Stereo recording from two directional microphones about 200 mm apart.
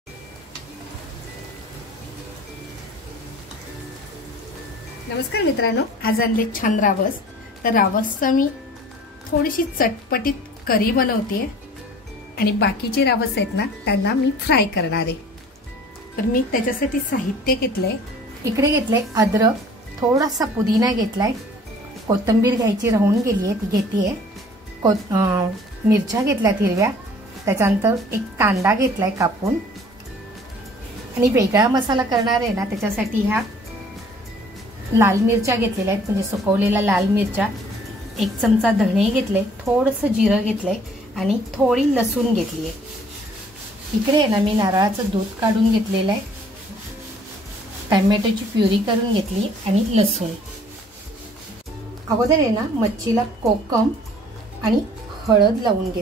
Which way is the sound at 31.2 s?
15° right (ahead or behind).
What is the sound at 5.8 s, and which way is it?
A woman's voice, 45° left (ahead or behind).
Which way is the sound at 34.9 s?
15° right (ahead or behind).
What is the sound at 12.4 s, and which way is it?
A woman's voice, 55° left (ahead or behind).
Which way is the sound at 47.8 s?
20° right (ahead or behind).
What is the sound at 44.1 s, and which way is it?
A woman's voice, 20° right (ahead or behind).